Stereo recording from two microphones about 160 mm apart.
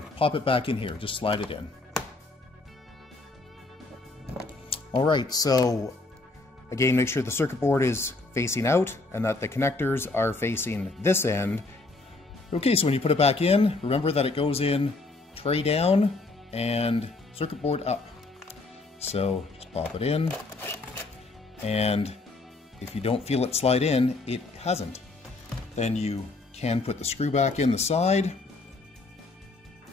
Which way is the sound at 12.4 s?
40° left (ahead or behind).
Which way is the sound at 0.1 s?
35° left (ahead or behind).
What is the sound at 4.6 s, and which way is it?
Speech, 30° left (ahead or behind).